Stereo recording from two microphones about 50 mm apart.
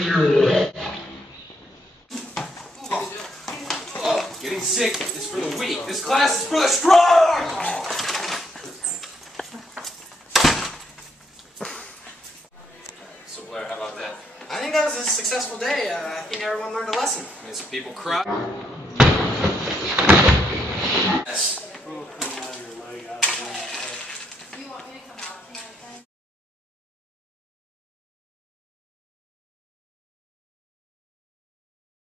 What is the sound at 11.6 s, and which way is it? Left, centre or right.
Dog, centre.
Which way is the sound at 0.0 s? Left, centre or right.
Centre.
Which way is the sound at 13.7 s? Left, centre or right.
Centre.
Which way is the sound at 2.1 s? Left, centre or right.
Centre.